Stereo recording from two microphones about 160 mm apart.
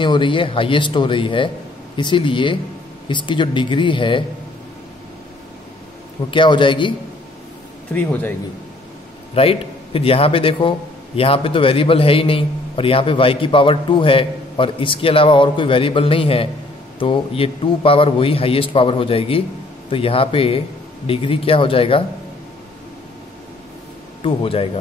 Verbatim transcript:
हो रही है, हाईएस्ट हो रही है, इसीलिए इसकी जो डिग्री है वो क्या हो जाएगी, थ्री हो जाएगी, राइट। फिर यहाँ पे देखो, यहाँ पे तो वेरिएबल है ही नहीं और यहाँ पे y की पावर टू है और इसके अलावा और कोई वेरिएबल नहीं है, तो ये टू पावर वही हाईएस्ट पावर हो जाएगी। तो यहाँ पे डिग्री क्या हो जाएगा, टू हो जाएगा।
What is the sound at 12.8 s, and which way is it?
A man's voice, 35° left (ahead or behind).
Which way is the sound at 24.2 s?
35° left (ahead or behind).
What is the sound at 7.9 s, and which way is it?
Speech, 10° left (ahead or behind).